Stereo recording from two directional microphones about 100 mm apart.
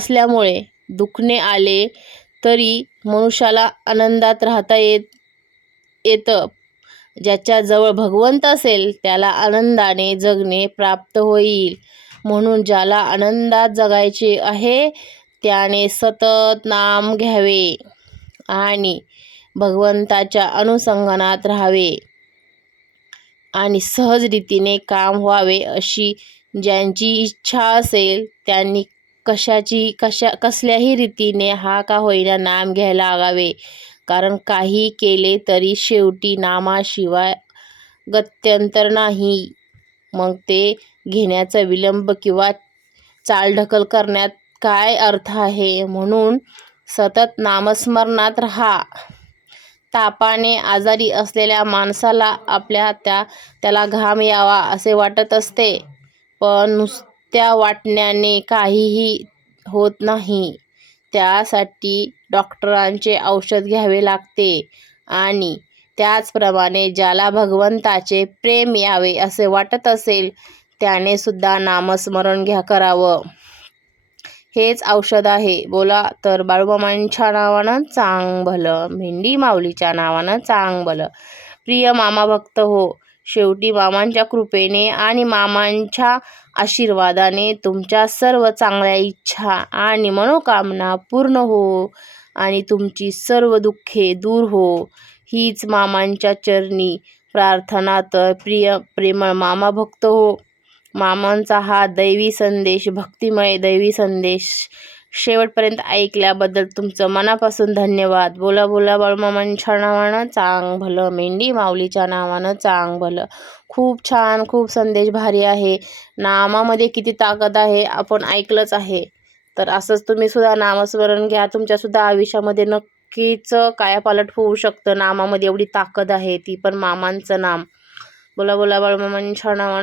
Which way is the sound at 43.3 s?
40° right (ahead or behind).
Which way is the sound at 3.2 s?
70° right (ahead or behind).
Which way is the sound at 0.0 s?
65° right (ahead or behind).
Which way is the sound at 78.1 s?
15° right (ahead or behind).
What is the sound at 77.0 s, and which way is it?
A woman's voice, 30° right (ahead or behind).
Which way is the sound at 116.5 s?
25° right (ahead or behind).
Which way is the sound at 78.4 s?
30° right (ahead or behind).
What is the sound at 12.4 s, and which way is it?
Speech, 40° right (ahead or behind).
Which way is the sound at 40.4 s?
55° right (ahead or behind).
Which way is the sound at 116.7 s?
40° right (ahead or behind).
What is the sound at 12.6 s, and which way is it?
A woman's voice, 60° right (ahead or behind).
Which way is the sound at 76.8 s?
20° right (ahead or behind).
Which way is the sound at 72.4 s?
30° right (ahead or behind).